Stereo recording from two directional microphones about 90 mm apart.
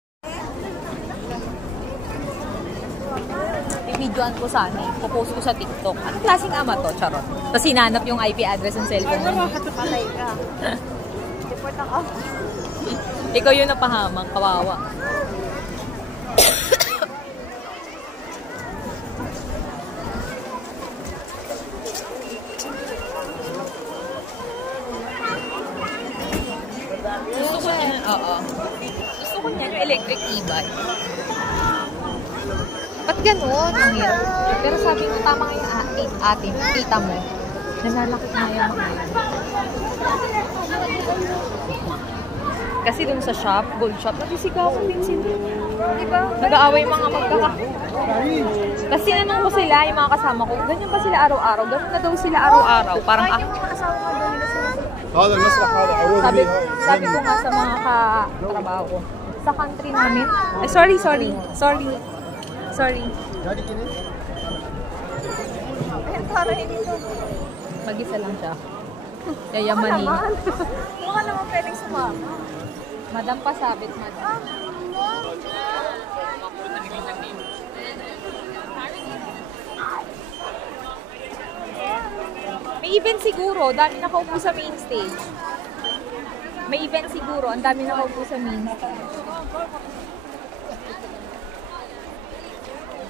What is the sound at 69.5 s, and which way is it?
Speech, 35° right (ahead or behind).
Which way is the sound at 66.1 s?
15° right (ahead or behind).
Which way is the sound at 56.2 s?
30° right (ahead or behind).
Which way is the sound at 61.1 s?
30° right (ahead or behind).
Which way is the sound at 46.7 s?
60° right (ahead or behind).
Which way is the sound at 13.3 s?
10° left (ahead or behind).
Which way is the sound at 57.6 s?
35° right (ahead or behind).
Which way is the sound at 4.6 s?
15° right (ahead or behind).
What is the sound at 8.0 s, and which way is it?
A woman's voice, 5° left (ahead or behind).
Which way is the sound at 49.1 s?
45° right (ahead or behind).